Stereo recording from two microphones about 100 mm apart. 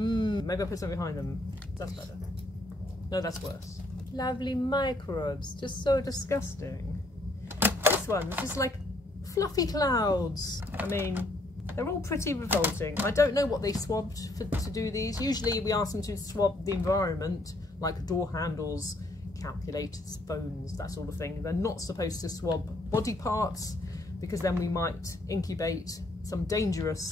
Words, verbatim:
Mm, maybe I'll put something behind them. That's better. No, that's worse. Lovely microbes. Just so disgusting. This one's just like fluffy clouds. I mean, they're all pretty revolting. I don't know what they swabbed for, to do these. Usually we ask them to swab the environment, like door handles, calculators, phones, that sort of thing. They're not supposed to swab body parts because then we might incubate some dangerous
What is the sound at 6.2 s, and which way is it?
Speech, 30° left (ahead or behind).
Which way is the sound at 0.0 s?
50° left (ahead or behind).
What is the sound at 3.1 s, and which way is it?
A woman's voice, 40° left (ahead or behind).